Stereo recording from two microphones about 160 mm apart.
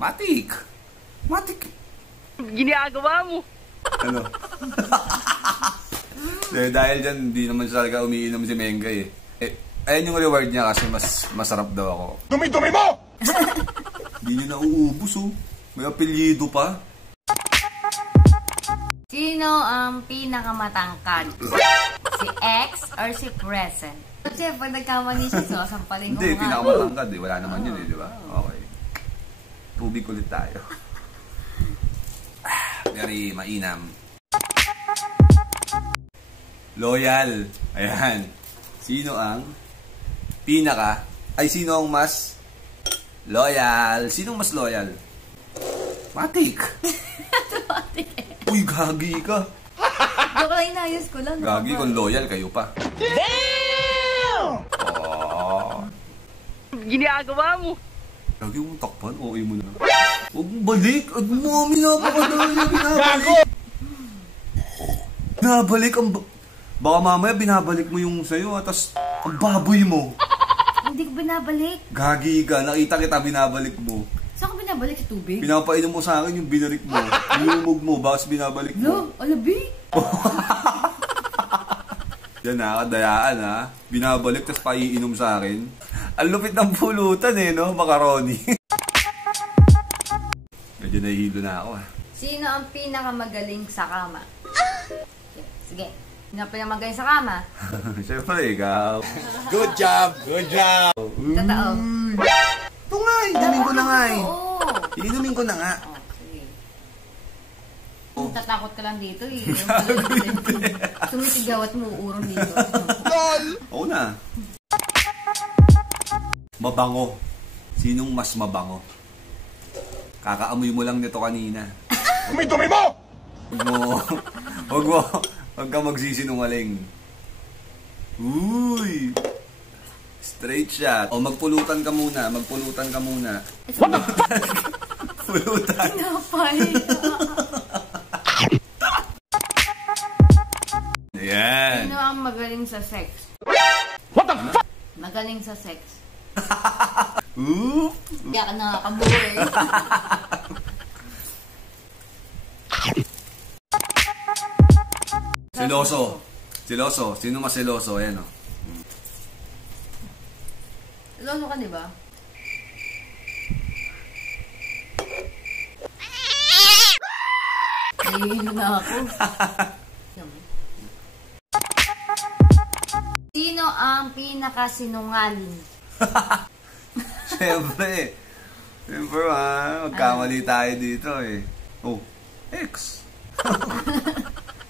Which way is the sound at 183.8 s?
15° left (ahead or behind).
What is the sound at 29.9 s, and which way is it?
A man's voice, 15° right (ahead or behind).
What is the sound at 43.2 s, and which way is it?
A man's voice, 10° right (ahead or behind).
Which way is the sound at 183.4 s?
Centre (ahead or behind).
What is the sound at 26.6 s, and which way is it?
A man's voice, centre (ahead or behind).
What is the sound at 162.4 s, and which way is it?
Cricket, centre (ahead or behind).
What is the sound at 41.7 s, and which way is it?
Speech, 20° right (ahead or behind).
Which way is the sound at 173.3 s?
15° left (ahead or behind).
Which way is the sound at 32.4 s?
10° right (ahead or behind).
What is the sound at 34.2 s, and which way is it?
Music, centre (ahead or behind).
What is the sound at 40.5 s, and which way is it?
Speech, 10° right (ahead or behind).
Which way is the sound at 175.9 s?
5° right (ahead or behind).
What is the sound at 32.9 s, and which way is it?
A man's voice, 10° right (ahead or behind).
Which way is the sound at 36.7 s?
15° right (ahead or behind).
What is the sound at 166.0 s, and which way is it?
Goat, centre (ahead or behind).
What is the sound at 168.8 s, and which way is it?
Speech, 10° right (ahead or behind).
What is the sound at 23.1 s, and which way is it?
A woman's voice, 10° left (ahead or behind).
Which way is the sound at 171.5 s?
Centre (ahead or behind).